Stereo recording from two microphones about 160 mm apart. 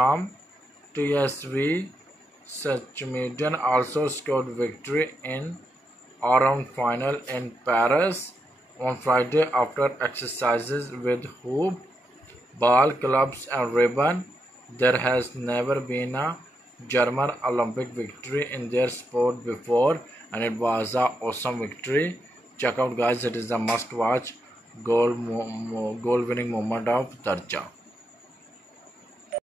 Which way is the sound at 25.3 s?
15° left (ahead or behind).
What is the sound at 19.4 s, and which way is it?
Speech, 10° left (ahead or behind).